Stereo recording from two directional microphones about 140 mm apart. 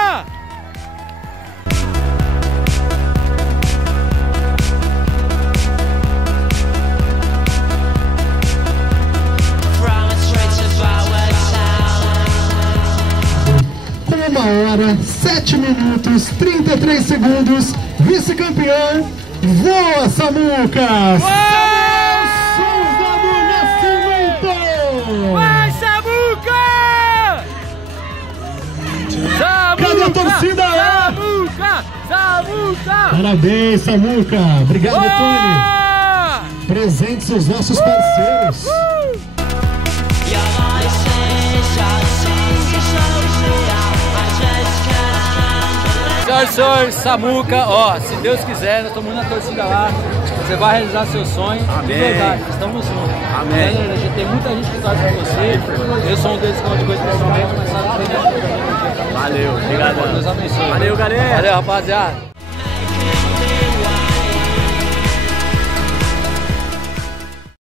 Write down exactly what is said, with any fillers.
uma hora, sete minutos, trinta e três segundos, vice-campeão, Voa Samuca! Samuel Souza do Nascimento! Vai, Samuca! Samuca! Cadê a torcida? Samuca! Samuca! Parabéns, Samuca! Obrigado, Tony! Presente seus nossos uh! parceiros! Uh! Senhoras e senhores, Samuca, ó, se Deus quiser, nós estamos na torcida lá, você vai realizar seu sonho. Amém. De verdade, estamos juntos. Amém. A gente tem muita gente que torce com você, eu sou um deles que não te conheço pessoalmente, mas sabe que é. Valeu, obrigado. Deus abençoe. Valeu, galera. Valeu, rapaziada.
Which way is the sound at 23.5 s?
90° right.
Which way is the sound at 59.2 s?
15° left (ahead or behind).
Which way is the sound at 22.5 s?
40° right (ahead or behind).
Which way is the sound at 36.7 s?
45° right (ahead or behind).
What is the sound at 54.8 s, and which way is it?
Speech, 10° left (ahead or behind).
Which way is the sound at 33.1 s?
55° right (ahead or behind).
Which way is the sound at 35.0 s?
10° right (ahead or behind).